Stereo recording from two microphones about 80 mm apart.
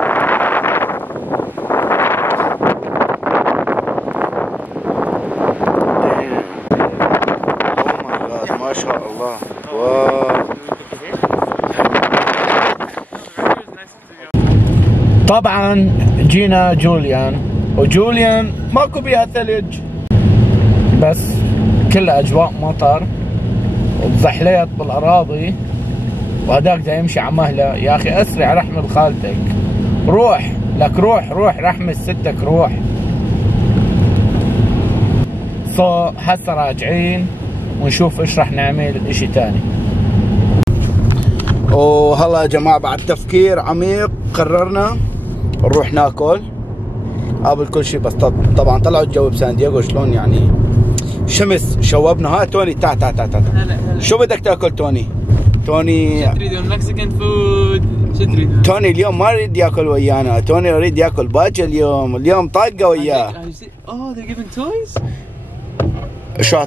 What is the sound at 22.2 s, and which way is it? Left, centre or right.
Speech, left.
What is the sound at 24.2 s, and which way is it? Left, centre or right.
Speech, left.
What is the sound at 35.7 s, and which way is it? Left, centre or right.
Speech, left.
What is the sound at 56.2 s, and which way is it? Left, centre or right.
Speech, centre.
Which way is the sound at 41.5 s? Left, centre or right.
Centre.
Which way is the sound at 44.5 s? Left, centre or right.
Centre.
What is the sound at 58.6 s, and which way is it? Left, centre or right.
Speech, centre.